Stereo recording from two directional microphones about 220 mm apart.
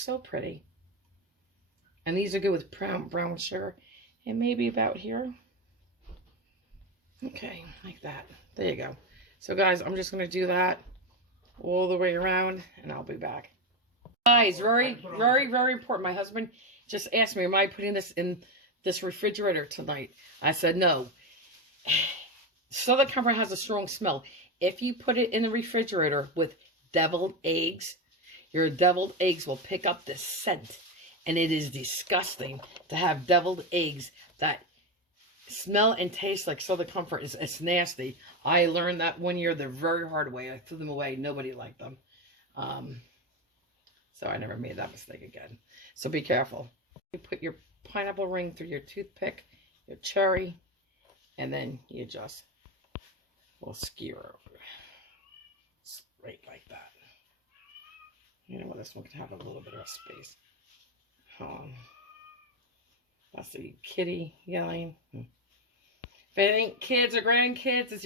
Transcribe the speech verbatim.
So pretty. And these are good with brown, brown sugar. And maybe about here. Okay, like that. There you go. So guys, I'm just going to do that all the way around, and I'll be back. Guys, very, very, very important. My husband just asked me, am I putting this in this refrigerator tonight? I said, no. Southern Comfort has a strong smell. If you put it in the refrigerator with deviled eggs, your deviled eggs will pick up the scent. And it is disgusting to have deviled eggs that smell and taste like Southern Comfort. It's, it's nasty. I learned that one year the very hard way. I threw them away. Nobody liked them. Um, so I never made that mistake again. So be careful. You put your pineapple ring through your toothpick, your cherry, and then you just will skewer over. Straight like that. You know what? This one can have a little bit of space. Um, that's the kitty yelling. If it ain't kids or grandkids, it's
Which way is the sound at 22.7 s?
30° right (ahead or behind).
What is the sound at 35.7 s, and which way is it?
Speech, 30° right (ahead or behind).